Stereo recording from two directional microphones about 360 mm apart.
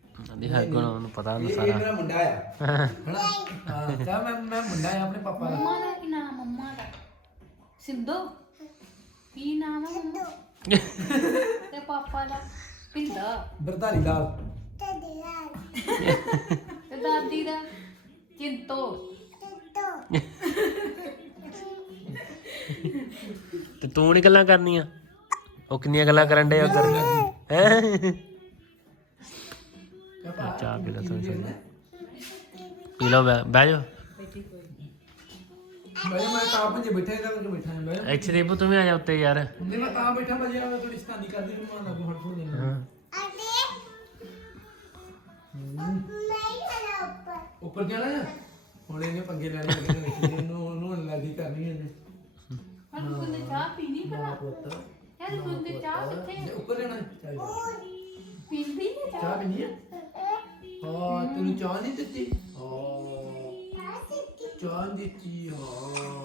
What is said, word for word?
ਕਹਿੰਦੀ ਹਰਗੁਣ ਨੂੰ ਪਤਾ ਉਹਨੂੰ ਸਾਰਾ। ਇਹ ਮੇਰਾ ਮੁੰਡਾ ਆ ਹਨਾ। ਹਾਂ ਕਹ ਮੈਂ ਮੈਂ ਮੁੰਡਾ ਆ ਆਪਣੇ ਪਾਪਾ ਦਾ। ਮੰਮਾ ਦਾ ਕੀ ਨਾਮ? ਮੰਮਾ ਦਾ ਸਿੰਧੂ। ਕੀ ਨਾਮ ਹੈ ਸਿੰਧੂ? ਤੇ ਪਾਪਾ ਦਾ ਪਿੰਦਾ ਬਰਦਾਰੀ ਲਾਲ। ਤੇ ਦਾਦੀ ਦਾ ਚਿੰਤੋ। ਤੇ ਤੂੰ ਨੀ ਗੱਲਾਂ ਕਰਨੀਆਂ? ਉਹ ਕਿੰਨੀਆਂ ਗੱਲਾਂ ਕਰਨ ਡੇ ਉਧਰ ਹੈ। ਚਾਹ ਪੀ ਲਓ ਥੋੜੀ ਥੋੜੀ ਪੀ ਲਓ। ਬਹਿ ਜਾਓ। ਮੈਂ ਤਾਂ ਪੰਜੇ ਬੈਠਾ ਇਹਦਾ ਕਰਕੇ ਬੈਠਾ ਹਾਂ। ਬਹਿ ਅੱਛਾ ਰੇਬੂ ਤੂੰ ਵੀ ਆ ਜਾ ਉੱਤੇ ਯਾਰ। ਨਹੀਂ ਮੈਂ ਤਾਂ ਬੈਠਾ ਭਾਜੀ ਆ ਥੋੜੀ ਸਤਾਨੀ ਕਰਦੀ ਨੂੰ ਮਾਰ ਲੱਗੂ ਫੜ ਫੜ ਦੇਣਾ। ਹਾਂ ਉੱਪਰ ਜਾਣਾ ਹੈ ਹੁਣ। ਇਹਨੇ ਪੰਗੇ ਲੈ ਲਏ ਇਹਨੂੰ ਉਹਨੂੰ ਲੱਗੀ ਕਰਨੀ ਇਹਨੇ। ਹਾਂ ਤੂੰ ਨੇ ਚਾਹ ਪੀਣੀ ਭਲਾ ਯਾਰ? ਤੂੰ ਨੇ ਚਾਹ ਕਿੱਥੇ? ਉੱਪਰ ਜਾਣਾ ਚਾਹ ਪੀਂਦੀ ਨਹੀਂ? ਚਾਹ ਪੀਣੀ ਹੈ? ਹਾਂ ਤੈਨੂੰ ਚਾਹ ਨਹੀਂ ਦਿੱਤੀ? ਹਾਂ ਚਾਹ ਦਿੱਤੀ। ਹਾਂ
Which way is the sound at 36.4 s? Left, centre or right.
Centre.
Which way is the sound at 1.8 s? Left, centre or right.
Left.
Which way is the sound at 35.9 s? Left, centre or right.
Centre.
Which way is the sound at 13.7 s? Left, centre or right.
Centre.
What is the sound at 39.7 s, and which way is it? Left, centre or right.
Speech, left.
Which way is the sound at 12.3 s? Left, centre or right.
Centre.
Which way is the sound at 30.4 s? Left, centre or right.
Centre.